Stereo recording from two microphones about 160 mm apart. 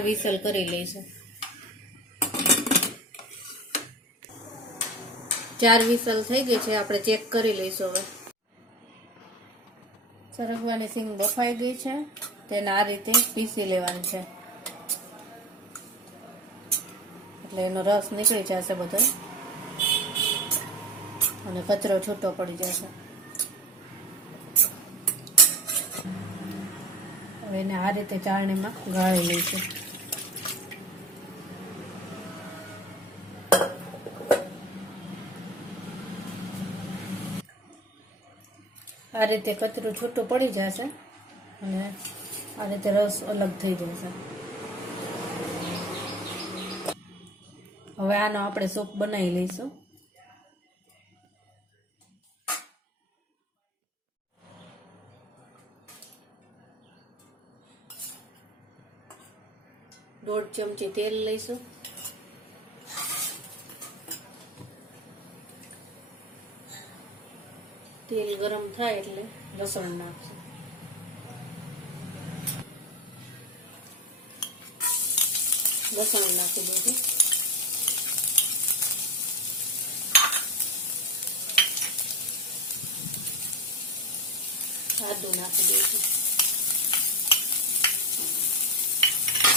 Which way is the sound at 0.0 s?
50° left (ahead or behind).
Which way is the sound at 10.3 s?
30° right (ahead or behind).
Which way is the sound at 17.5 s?
25° right (ahead or behind).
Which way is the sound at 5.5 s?
30° right (ahead or behind).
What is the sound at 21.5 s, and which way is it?
Speech, 25° right (ahead or behind).